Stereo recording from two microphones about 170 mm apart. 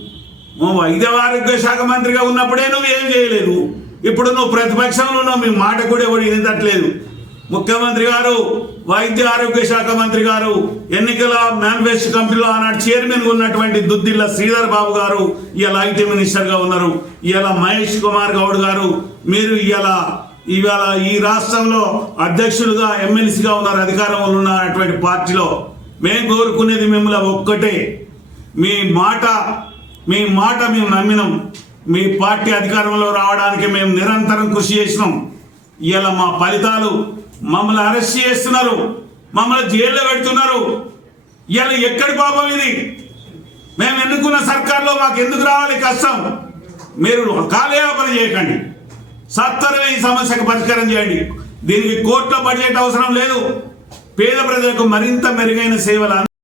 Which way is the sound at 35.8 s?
Centre (ahead or behind).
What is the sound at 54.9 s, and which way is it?
A man's voice, centre (ahead or behind).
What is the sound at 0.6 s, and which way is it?
A man's voice, centre (ahead or behind).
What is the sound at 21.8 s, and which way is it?
A man's voice, centre (ahead or behind).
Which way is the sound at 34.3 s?
Centre (ahead or behind).